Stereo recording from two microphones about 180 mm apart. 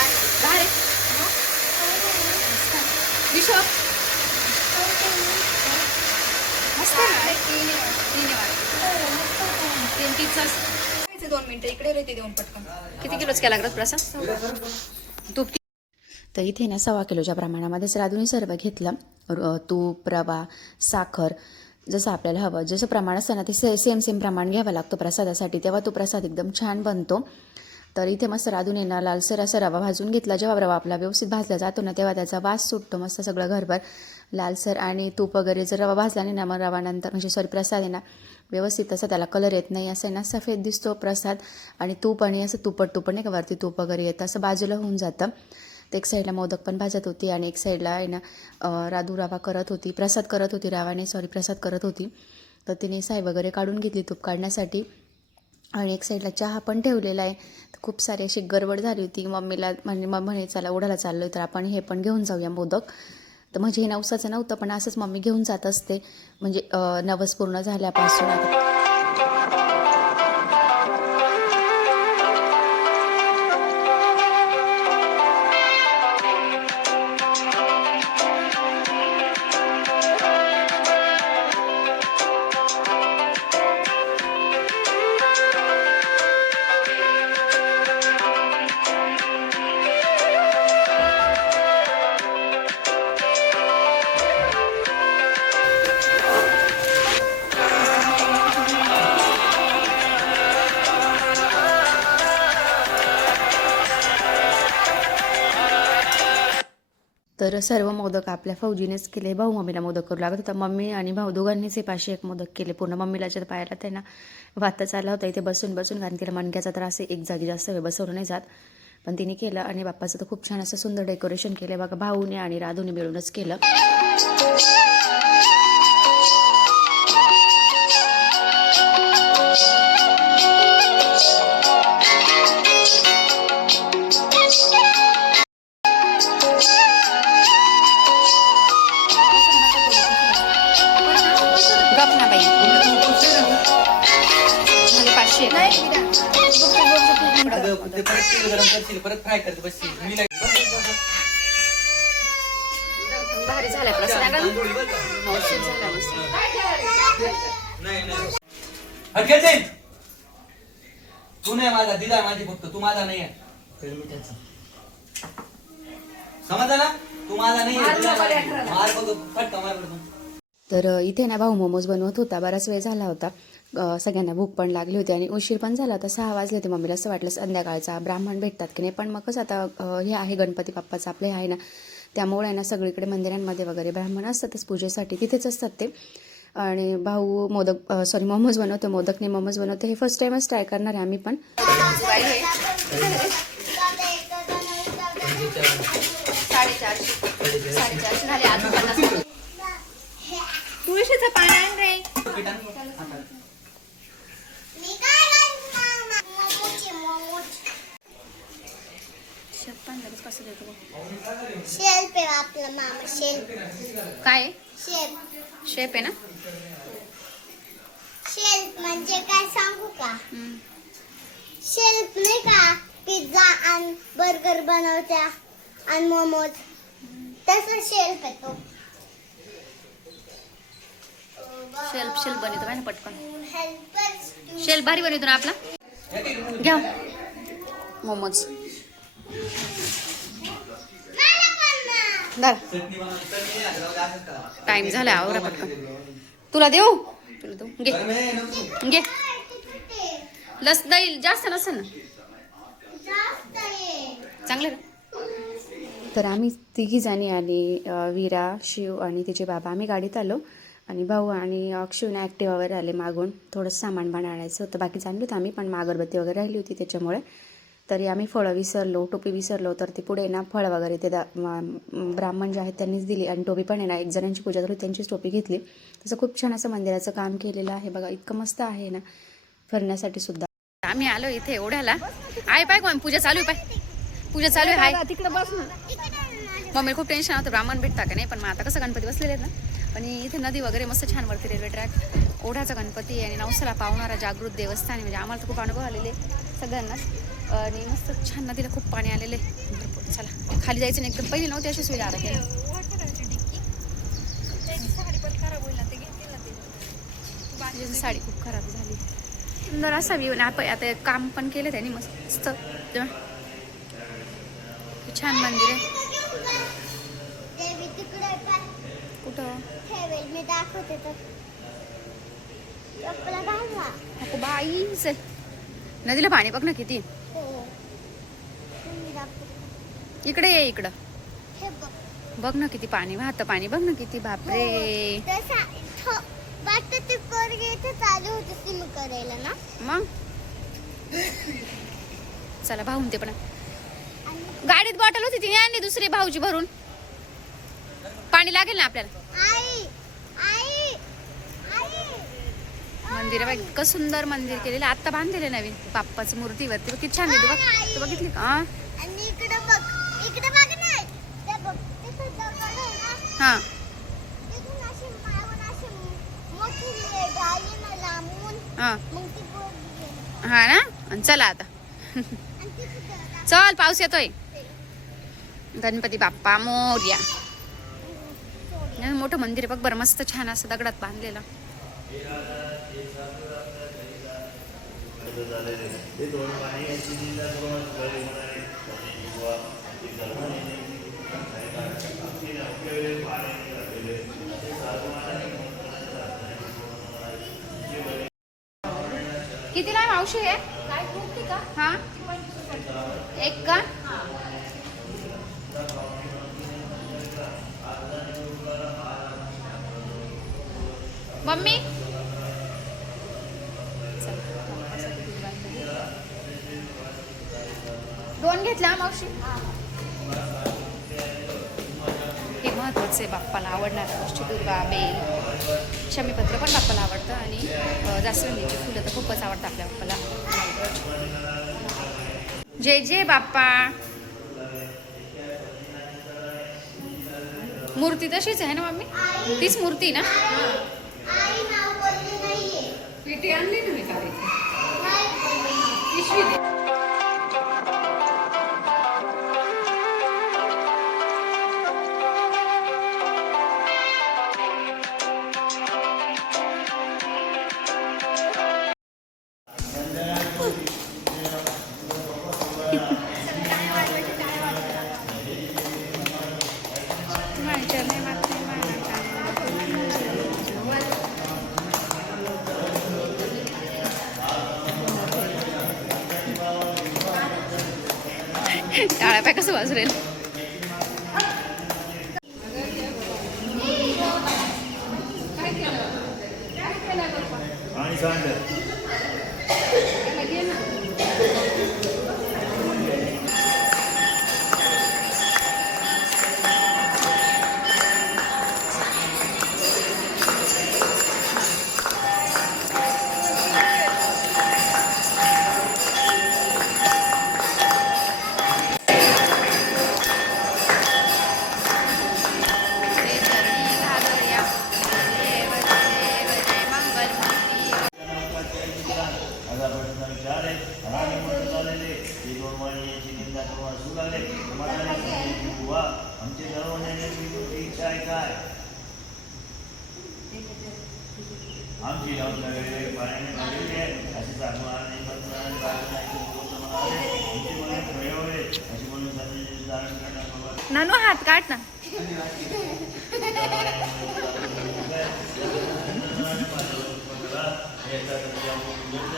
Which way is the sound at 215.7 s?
5° right (ahead or behind).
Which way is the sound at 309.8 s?
10° right (ahead or behind).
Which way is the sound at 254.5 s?
Centre (ahead or behind).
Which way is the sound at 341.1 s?
50° right (ahead or behind).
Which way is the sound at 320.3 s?
45° left (ahead or behind).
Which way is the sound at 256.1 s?
20° left (ahead or behind).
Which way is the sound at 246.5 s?
15° right (ahead or behind).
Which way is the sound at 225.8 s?
50° left (ahead or behind).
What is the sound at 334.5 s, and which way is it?
Child singing, 15° right (ahead or behind).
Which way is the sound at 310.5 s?
5° right (ahead or behind).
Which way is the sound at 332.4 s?
5° right (ahead or behind).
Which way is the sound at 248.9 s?
5° right (ahead or behind).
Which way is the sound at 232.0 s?
5° right (ahead or behind).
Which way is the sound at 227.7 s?
45° left (ahead or behind).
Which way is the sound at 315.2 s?
Centre (ahead or behind).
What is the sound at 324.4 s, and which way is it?
Speech, 10° right (ahead or behind).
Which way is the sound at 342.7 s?
Centre (ahead or behind).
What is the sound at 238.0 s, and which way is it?
Speech, 15° right (ahead or behind).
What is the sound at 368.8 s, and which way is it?
Speech, 5° right (ahead or behind).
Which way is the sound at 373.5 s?
Centre (ahead or behind).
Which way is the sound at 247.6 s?
Centre (ahead or behind).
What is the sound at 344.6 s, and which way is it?
Speech, 10° left (ahead or behind).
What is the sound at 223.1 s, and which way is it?
Child singing, 45° left (ahead or behind).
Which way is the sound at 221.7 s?
55° left (ahead or behind).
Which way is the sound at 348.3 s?
5° right (ahead or behind).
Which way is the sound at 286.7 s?
Centre (ahead or behind).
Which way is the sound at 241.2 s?
45° right (ahead or behind).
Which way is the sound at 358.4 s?
10° right (ahead or behind).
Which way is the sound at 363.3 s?
5° right (ahead or behind).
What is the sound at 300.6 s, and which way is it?
Speech, 5° left (ahead or behind).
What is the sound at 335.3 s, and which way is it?
Children playing, 35° right (ahead or behind).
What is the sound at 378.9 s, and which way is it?
A woman's voice, 5° right (ahead or behind).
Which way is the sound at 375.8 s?
20° right (ahead or behind).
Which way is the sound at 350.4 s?
40° left (ahead or behind).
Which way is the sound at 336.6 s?
20° right (ahead or behind).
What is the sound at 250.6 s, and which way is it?
A woman's voice, centre (ahead or behind).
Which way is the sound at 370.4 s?
5° right (ahead or behind).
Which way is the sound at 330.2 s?
10° right (ahead or behind).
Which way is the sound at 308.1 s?
Centre (ahead or behind).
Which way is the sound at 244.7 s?
Centre (ahead or behind).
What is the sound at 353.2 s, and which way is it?
A child's voice, centre (ahead or behind).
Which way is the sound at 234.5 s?
5° right (ahead or behind).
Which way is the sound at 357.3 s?
25° right (ahead or behind).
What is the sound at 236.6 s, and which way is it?
Speech, 10° right (ahead or behind).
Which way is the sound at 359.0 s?
50° right (ahead or behind).